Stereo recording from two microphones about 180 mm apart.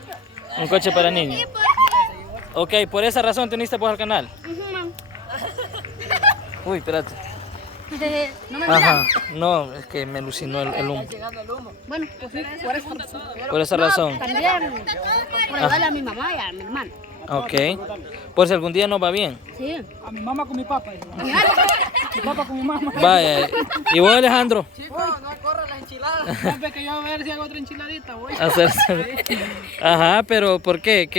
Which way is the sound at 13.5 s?
5° right (ahead or behind).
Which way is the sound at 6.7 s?
5° right (ahead or behind).